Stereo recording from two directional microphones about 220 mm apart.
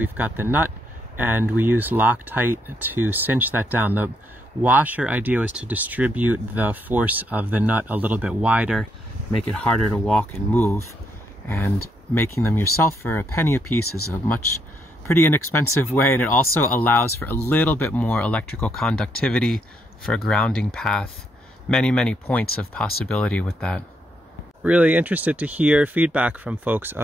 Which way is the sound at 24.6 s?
5° right (ahead or behind).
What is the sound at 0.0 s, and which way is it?
Speech, 10° right (ahead or behind).